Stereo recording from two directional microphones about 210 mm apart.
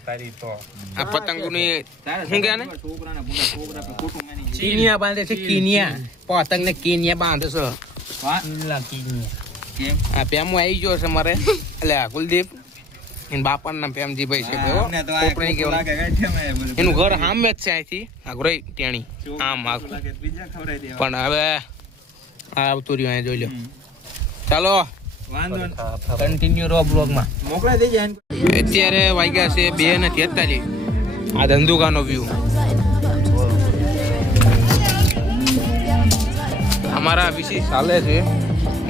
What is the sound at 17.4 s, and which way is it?
Speech, 30° right (ahead or behind).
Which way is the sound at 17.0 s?
40° right (ahead or behind).